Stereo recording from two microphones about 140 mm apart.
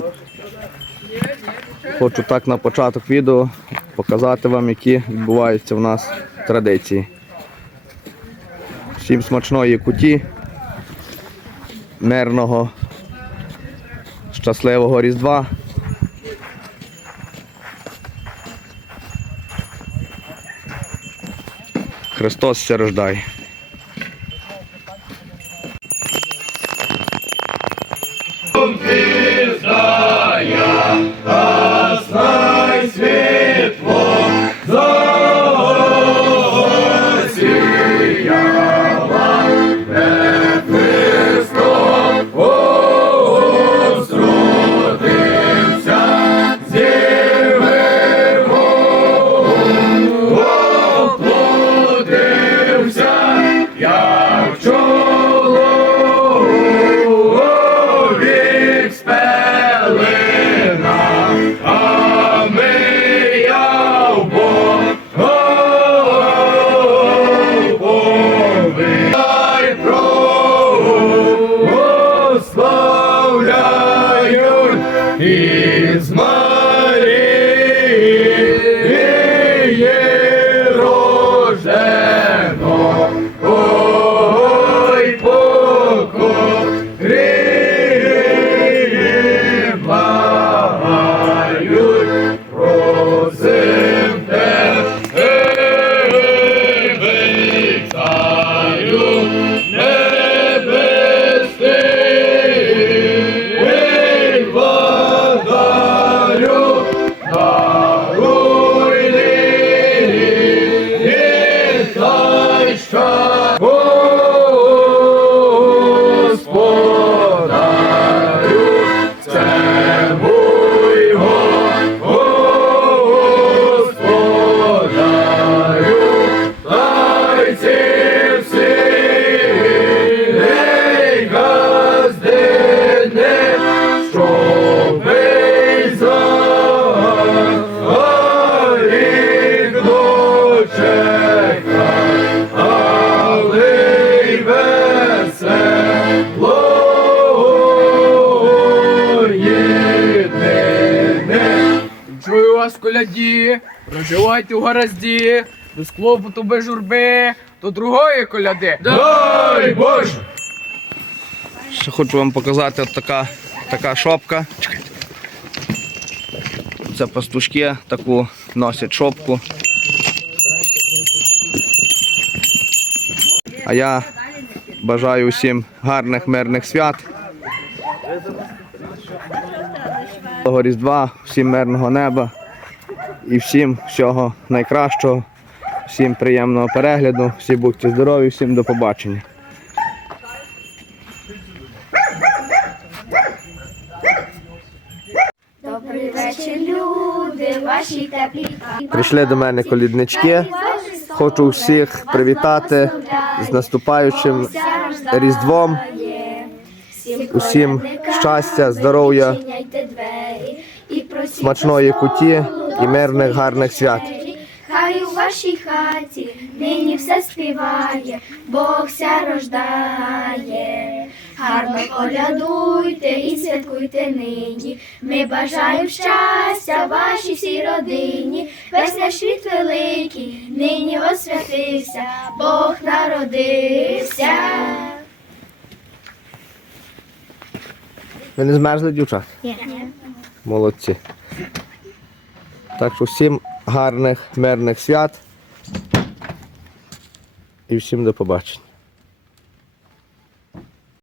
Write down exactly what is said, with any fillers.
Хочу так на початок відео показати вам, які відбуваються в нас традиції. Всім смачної куті, мирного, щасливого Різдва. Христос ще рождає. Із Марії рождено, ой, покорі благають, просим тебе, царю небесний, владарю, даруй нехай щастя, Господарю, цьому його, Господарю, дайці всі, ей, газдине, щоби чую вас в коляді, проживайте у гаразді, без клопоту, без журби, до другої коляди. Дай Боже! Ще хочу вам показати от така, така шопка. Чекайте. Це пастушки таку носять шопку. А я бажаю усім гарних, мирних свят. Різдва, всім мирного неба і всім всього найкращого, всім приємного перегляду, всі будьте здорові, всім до побачення. Добрий вечір, люди, ваші теплі. Прийшли до мене коліднички. Хочу всіх привітати з наступаючим Різдвом. Усім щастя, здоров'я, смачної куті і мирних гарних свят. Хай у вашій хаті нині все співає, Бог ся рождає. Гарно колядуйте і святкуйте нині, ми бажаємо щастя вашій всій родині. Весь наш світ великий нині освятився, Бог народився. Ви не змерзли, дівчат? Ні. Молодці. Так що всім гарних, мирних свят і всім до побачення.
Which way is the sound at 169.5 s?
70° left (ahead or behind).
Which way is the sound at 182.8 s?
Centre (ahead or behind).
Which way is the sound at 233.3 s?
70° right (ahead or behind).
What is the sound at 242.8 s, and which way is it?
Speech, 40° left (ahead or behind).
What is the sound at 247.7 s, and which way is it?
Speech, 30° left (ahead or behind).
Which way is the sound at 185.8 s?
10° left (ahead or behind).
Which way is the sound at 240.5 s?
35° left (ahead or behind).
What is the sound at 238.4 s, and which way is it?
Speech, 30° left (ahead or behind).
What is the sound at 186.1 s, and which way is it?
Speech, centre (ahead or behind).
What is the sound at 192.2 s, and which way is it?
Dog, 90° left.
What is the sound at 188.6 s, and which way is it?
Speech, 5° left (ahead or behind).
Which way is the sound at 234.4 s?
Centre (ahead or behind).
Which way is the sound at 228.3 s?
55° right (ahead or behind).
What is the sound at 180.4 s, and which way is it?
Speech, 10° left (ahead or behind).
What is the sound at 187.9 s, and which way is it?
Speech, 25° left (ahead or behind).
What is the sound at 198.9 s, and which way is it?
Speech, 20° left (ahead or behind).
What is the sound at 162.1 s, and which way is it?
Speech, 10° left (ahead or behind).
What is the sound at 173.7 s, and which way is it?
A man's voice, centre (ahead or behind).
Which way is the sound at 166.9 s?
5° left (ahead or behind).